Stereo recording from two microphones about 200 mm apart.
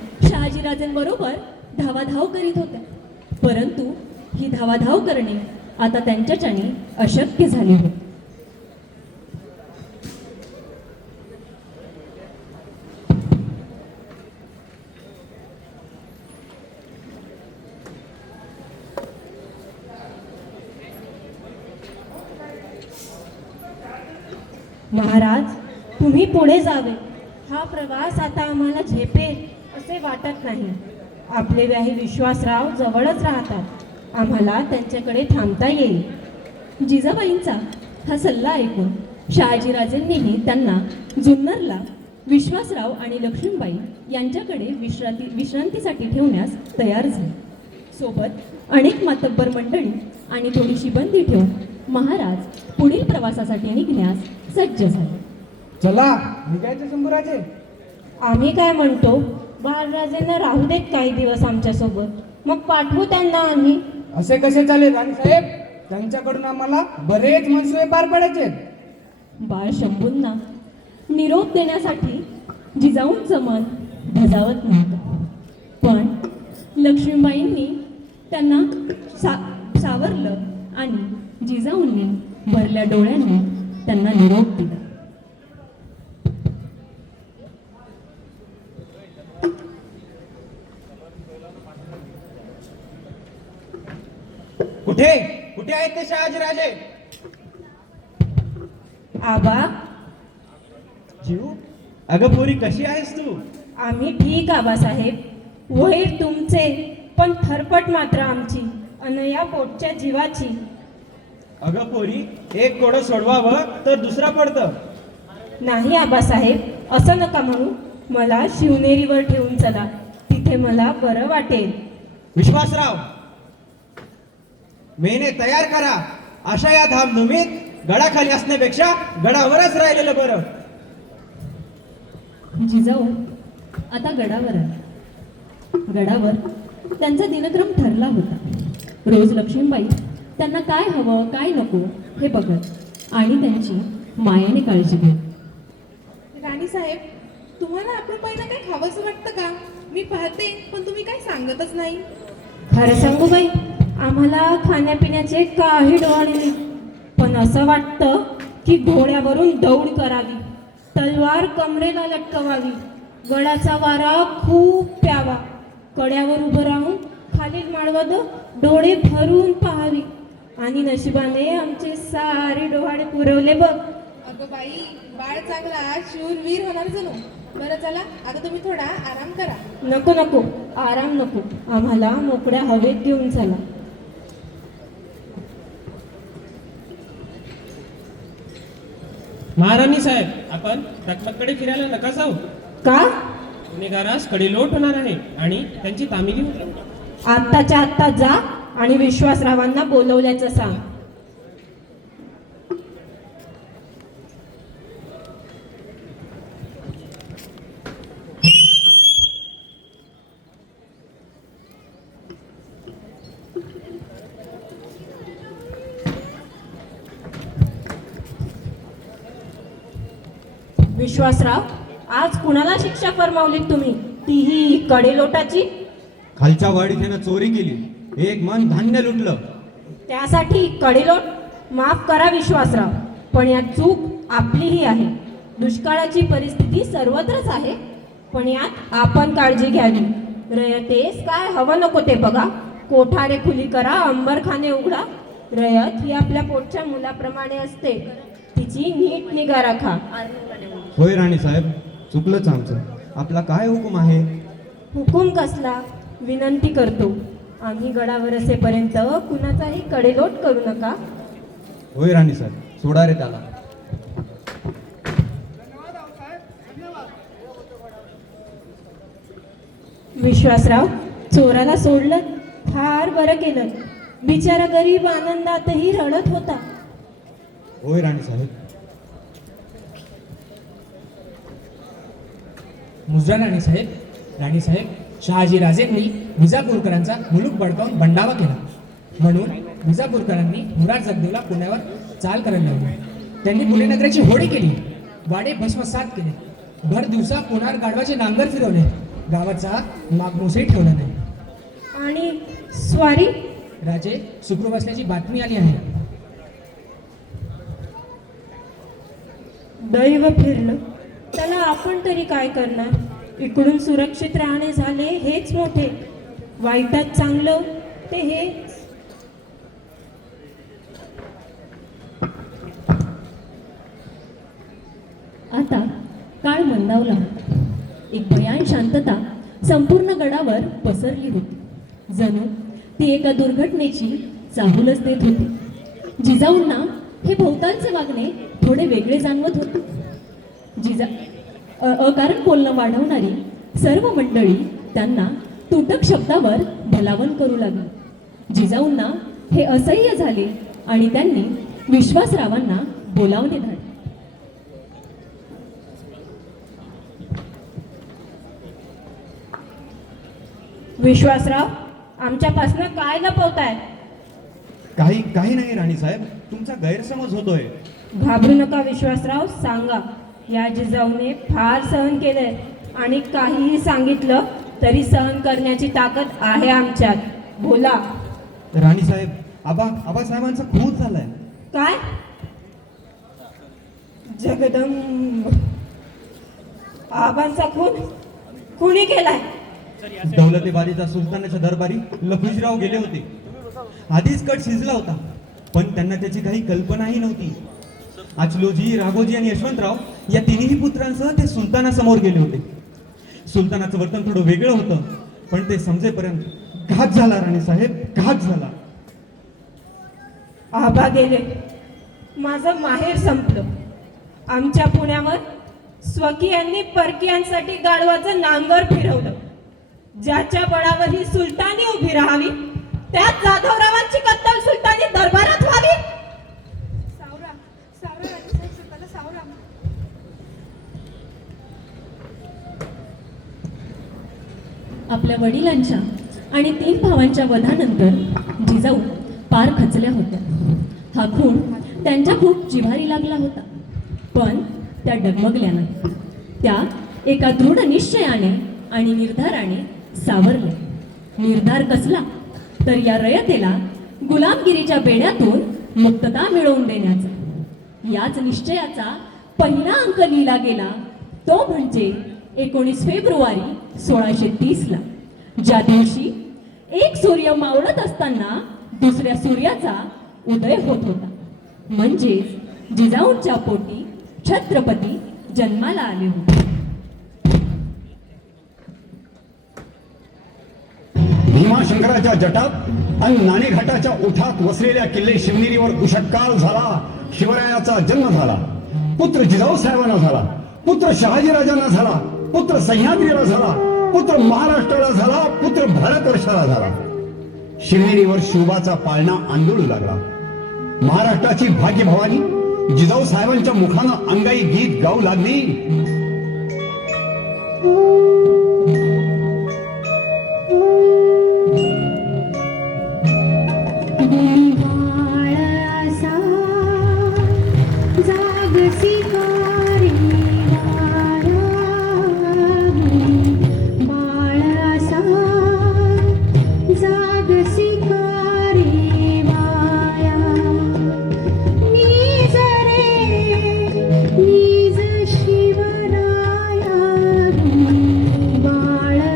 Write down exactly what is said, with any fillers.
शहाजीराजेंबरोबर धावाधाव करीत होत्या, परंतु ही धावाधाव करणे आता त्यांच्याच्याने अशक्य झाले होते. महाराज, तुम्ही पुढे जावे. हा प्रवास आता आम्हाला झेपेल असे वाटत नाही. आपले व्याही विश्वासराव जवळच राहतात, आम्हाला त्यांच्याकडे थांबता येईल. जिजाबाईंचा हा सल्ला ऐकून शहाजीराजेंनीही त्यांना जुन्नरला विश्वासराव आणि लक्ष्मीबाई यांच्याकडे विश्रांती विश्रांतीसाठी ठेवण्यास तयार झाले. सोबत अनेक मातब्बर मंडळी आणि थोडीशी बंदी ठेवून महाराज पुढील प्रवासासाठी निघण्यास सज्ज झाले. चला निघायचे शंभूराजे. आम्ही काय म्हणतो, बाळराजेंना राहू देत काही दिवस आमच्या सोबत, मग पाठवू त्यांना आम्ही. असे कसे चालेल राणीसाहेब, त्यांच्याकडून आम्हाला बरेच मनसुबे पार पडायचे. बाळ शंभूंना निरोप देण्यासाठी जिजाऊंचं मन धजावत नव्हतं, पण लक्ष्मीबाईंनी त्यांना सा सावरलं आणि जिजाऊंनी भरल्या डोळ्यांनी त्यांना निरोप दिला. कुठे कुठे आहेत ते शहाजीराजे? आबा. जीव, अगं पोरी कशी आहेस तू? आम्ही ठीक आबासाहेब. वैर तुमचे, पण थरपट मात्र आमची, अनया पोटच्या जीवाची. अगं पोरी, एक कोडं सोडवावं तर दुसरा पडतं. नाही आबासाहेब, असं नका म्हणू. मला शिवनेरीवर ठेवून चला, तिथे मला बरं वाटेल. विश्वासराव, मेहने तयार करा. अशा या धामधुमीत गडाखाली असण्यापेक्षा गडावरच राहिलेलं बरं. जिजाऊ आता गडावर आहे. गडावर त्यांचा दिनक्रम ठरला होता. रोज लक्ष्मीबाई त्यांना काय हवं काय नको हे बघत आणि त्यांची मायाने काळजी घेत. राणीसाहेब, तुम्हाला आपण पहिला काय खावंसं वाटतं का? मी पाहते, पण तुम्ही काय सांगतच नाही. खरं सांगू बाई, आम्हाला खाण्यापिण्याचे काही डोळे नाही, पण असं वाटतं की घोड्यावरून दौड करावी, तलवार कमरेला लटकवावी, गडाचा वारा खूप प्यावा, कड्यावर उभं राहून खालील माळवद डोळे भरून पाहावी, आणि नशिबाने आमचे सारे डोहाळे पुरवले बघ. अगं बाई, बाळ चांगला शूरवीर होणार जणू. बरं चला, आता तुम्ही थोडा आराम करा. नको नको, आराम नको, आम्हाला मोकळ्या हवेत घेऊन चला. महाराणी साहेब, आपण टकटककडे फिरायला नका जाऊ. का? गुन्हेगारास कडे लोट होणार आहे आणि त्यांची तामिली होईल. आत्ताच्या आत्ता जा आणि विश्वासरावांना बोलवल्याचं सांग. विश्वासराव, आज कुणाला शिक्षा फरमावलीत तुम्ही, तीही कडे लोटाची? खालच्या वाडीत चोरी केली, एक मन धान्य लुटलं, त्यासाठी कडेलोट? माफ करा विश्वासराव, पण यात चूक आपलीही आहे. दुष्काळाची परिस्थिती सर्वत्रच आहे, पण यात आपण काळजी घ्यावी. रयतेस काय हवं नको ते बघा, कोठारे खुली करा, अंबरखाने उघडा. रयत ही आपल्या पोटच्या मुलाप्रमाणे असते, तिची नीट निगा राखा. होय राणी साहेब, चुकलंच आमचं. आपला काय हुकूम आहे? हुकूम कसला? विनंती करतो, आम्ही गडावर असेपर्यंत कुणाचाही कडेलोट करू नका. होय राणी साहेब, सोडा रे त्याला. विश्वासराव, चोराला सोडलं, फार बरं केलं. बिचारा गरीब आनंदातही रडत होता. होय राणीसाहेब. मुजरा राणीसाहेब, राणीसाहेब शहाजीराजेंनी विजापूरकरांचा मुलूक बळकावून बंडावा केला, म्हणून विजापूरकरांनी मुराद जगदेवला पुण्यावर चाल करायला लावली. त्यांनी पुणे नगराची होळी केली, वाडे भस्मसात केले, भर दिवसा पुणार गाढवाचे नांगर फिरवले, गावाचा मागमूसही ठेवला नाही. आणि स्वारी राजे सुखरूप असल्याची बातमी आली आहे. दैव फिरलं, त्याला आपण तरी काय करणार. इकडून सुरक्षित राहणे झाले हेच मोठे, वाईटात चांगलं ते हे. आता काळ मंदावला होता. एक भयान शांतता संपूर्ण गडावर पसरली होती, जणू ती एका दुर्घटनेची चाहूलच देत होती. जिजाऊंना हे भोवतालचे वागणे थोडे वेगळे जाणवत होते. जिजा अकारण बोलणं वाढवणारी सर्व मंडळी त्यांना तुटक शब्दावर भलावण करू लागली. जिजाऊंना हे असह्य झाले आणि त्यांनी विश्वासरावांना बोलावणे धाडले. विश्वासराव, आमच्यापासून काय लपवताय? काही काही नाही राणीसाहेब, तुमचा गैरसमज होतोय. घाबरू नका विश्वासराव, सांगा. या जिजाऊने फार सहन केलंय आणि काहीही सांगितलं तरी सहन करण्याची ताकद आहे आमच्यात. बोला. राणीसाहेब, आबा आबासाहेबांचा खून झालाय. काय? जगदंब, आबांचा खून कुणी केलाय? दौलतेबारीचा सुलतानाच्या दरबारी लखुजीराव गेले होते. आधीच कट शिजला होता, पण त्यांना त्याची काही कल्पनाही नव्हती. अचलोजी, राघोजी आणि यशवंतराव या तिन्ही पुत्रांसह ते सुलतानासमोर गेले होते. सुलतानाचं वर्तन थोडं वेगळं होतं, पण ते समजेपर्यंत घात झाला राणीसाहेब, घात झाला. आबा गेले, माझं माहेर संपलं. आमच्या पुण्यावर स्वकीयांनी परकीयांसाठी गाढवाचं नांगर फिरवलं. ज्याच्या बळावर ही सुलतानी उभी राहावी, त्यात जाधवरावांची कत्तल सुलतानी दरबारात व्हावी. सावरा सावरा राणीसाहेब, स्वतःला सावरा. आपल्या वडिलांच्या आणि तीन भावांच्या वधानंतर जिजाऊ पार खचल्या होत्या. हा खून त्यांच्या खूप जिव्हारी लागला होता, पण त्या डगमगल्या नाही. त्या एका दृढ निश्चयाने आणि निर्धाराने सावरले. निर्धार कसला तर या रयतेला गुलामगिरीच्या बेड्यातून मुक्तता मिळवून देण्याचा. याच निश्चयाचा पहिला अंक लिहिला गेला तो म्हणजे एकोणीस फेब्रुवारी सोळाशे तीस ला, ज्या दिवशी एक सूर्य मावळत असताना दुसऱ्या सूर्याचा उदय होत होता. म्हणजेच जिजाऊंच्या पोटी छत्रपती जन्माला आले होते. भीमाशंकराच्या जटात आणि नाणेघाटाच्या ओठात वसलेल्या किल्ले शिवनेरीवर उषटकाल झाला. शिवरायाचा जन्म झाला. पुत्र जिजाऊ साहेबांना झाला, पुत्र शहाजीराजांना झाला, पुत्र सह्याद्रीला झाला, पुत्र महाराष्ट्राला झाला, पुत्र भारतवर्षाला झाला. शिवनेरीवर शिवबाचा पाळणा आंदोलू लागला. महाराष्ट्राची भाग्यभवानी जिजाऊ साहेबांच्या मुखानं अंगाई गीत गाऊ लागली.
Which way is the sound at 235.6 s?
15° left (ahead or behind).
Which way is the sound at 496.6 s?
30° right (ahead or behind).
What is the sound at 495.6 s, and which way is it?
A man's voice, 30° right (ahead or behind).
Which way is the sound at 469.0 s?
35° right (ahead or behind).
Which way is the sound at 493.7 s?
30° right (ahead or behind).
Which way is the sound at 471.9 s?
30° right (ahead or behind).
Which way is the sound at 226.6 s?
15° left (ahead or behind).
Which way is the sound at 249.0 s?
15° left (ahead or behind).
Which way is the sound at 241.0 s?
15° left (ahead or behind).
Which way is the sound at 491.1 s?
30° right (ahead or behind).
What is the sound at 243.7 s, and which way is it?
A woman's voice, 15° left (ahead or behind).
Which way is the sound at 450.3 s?
30° right (ahead or behind).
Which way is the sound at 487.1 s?
10° right (ahead or behind).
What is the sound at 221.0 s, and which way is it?
A woman's voice, 15° left (ahead or behind).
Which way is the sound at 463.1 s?
35° right (ahead or behind).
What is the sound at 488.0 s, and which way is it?
A man's voice, 30° right (ahead or behind).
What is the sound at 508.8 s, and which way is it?
Music, 30° right (ahead or behind).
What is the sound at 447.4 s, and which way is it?
A woman's voice, 35° right (ahead or behind).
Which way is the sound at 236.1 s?
35° right (ahead or behind).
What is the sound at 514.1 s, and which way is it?
Music, 30° right (ahead or behind).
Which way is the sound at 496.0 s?
15° right (ahead or behind).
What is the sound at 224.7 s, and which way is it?
A woman's voice, 15° left (ahead or behind).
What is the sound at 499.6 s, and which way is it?
A man's voice, 30° right (ahead or behind).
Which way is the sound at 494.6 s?
10° right (ahead or behind).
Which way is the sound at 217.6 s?
30° right (ahead or behind).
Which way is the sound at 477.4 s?
30° right (ahead or behind).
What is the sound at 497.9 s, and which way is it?
A man's voice, 30° right (ahead or behind).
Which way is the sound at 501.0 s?
30° right (ahead or behind).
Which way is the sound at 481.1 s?
30° right (ahead or behind).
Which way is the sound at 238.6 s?
35° right (ahead or behind).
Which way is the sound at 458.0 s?
35° right (ahead or behind).